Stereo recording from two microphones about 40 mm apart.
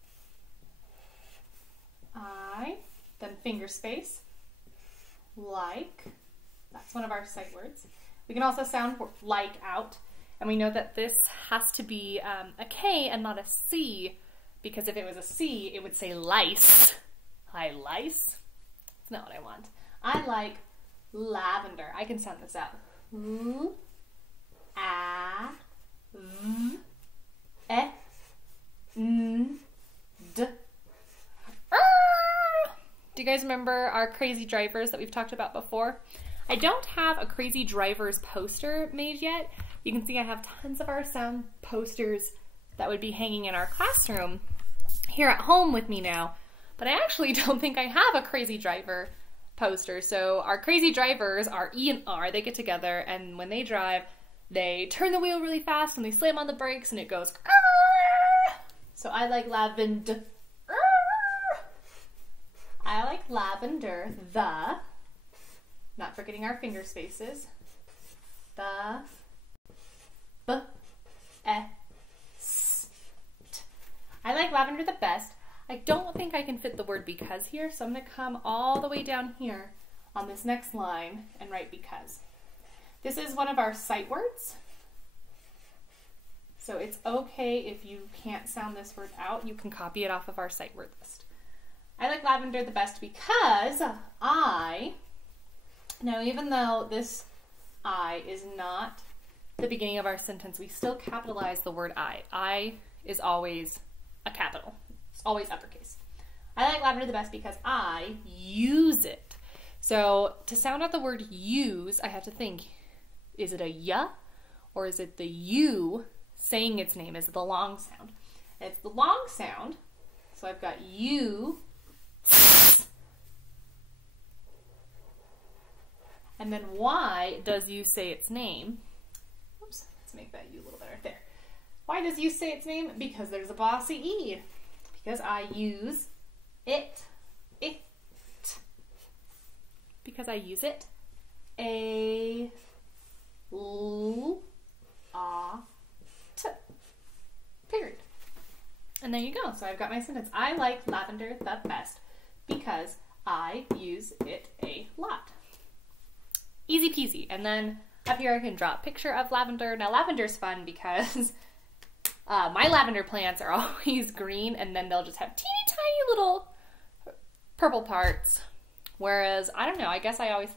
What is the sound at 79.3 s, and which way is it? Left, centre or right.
A woman's voice, centre.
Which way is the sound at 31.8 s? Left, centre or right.
Right.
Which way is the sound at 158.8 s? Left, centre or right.
Right.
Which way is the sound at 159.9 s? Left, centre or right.
Centre.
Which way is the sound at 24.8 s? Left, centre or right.
Centre.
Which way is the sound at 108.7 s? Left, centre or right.
Right.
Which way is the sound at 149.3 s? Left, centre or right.
Right.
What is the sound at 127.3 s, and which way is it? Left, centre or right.
A woman's voice, right.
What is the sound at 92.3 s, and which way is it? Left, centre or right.
A woman's voice, centre.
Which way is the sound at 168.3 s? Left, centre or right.
Right.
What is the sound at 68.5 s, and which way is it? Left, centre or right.
A woman's voice, centre.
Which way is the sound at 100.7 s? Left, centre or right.
Centre.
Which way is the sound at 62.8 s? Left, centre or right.
Centre.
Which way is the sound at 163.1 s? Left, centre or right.
Right.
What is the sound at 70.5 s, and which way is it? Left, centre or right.
Speech, right.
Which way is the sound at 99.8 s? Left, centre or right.
Right.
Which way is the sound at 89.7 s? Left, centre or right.
Right.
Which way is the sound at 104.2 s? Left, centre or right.
Right.